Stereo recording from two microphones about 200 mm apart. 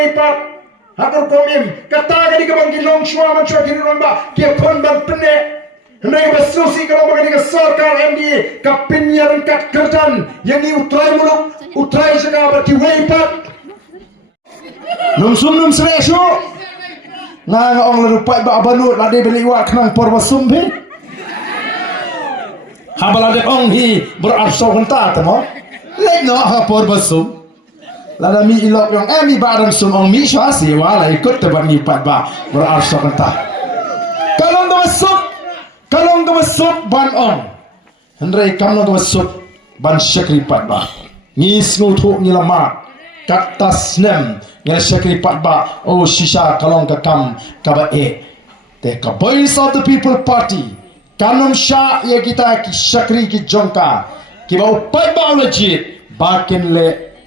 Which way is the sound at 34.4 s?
15° left (ahead or behind).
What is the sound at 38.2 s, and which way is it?
Speech, 25° left (ahead or behind).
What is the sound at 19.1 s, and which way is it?
A man's voice, 15° left (ahead or behind).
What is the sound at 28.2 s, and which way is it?
A man's voice, 20° left (ahead or behind).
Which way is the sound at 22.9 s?
10° left (ahead or behind).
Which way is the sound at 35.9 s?
15° left (ahead or behind).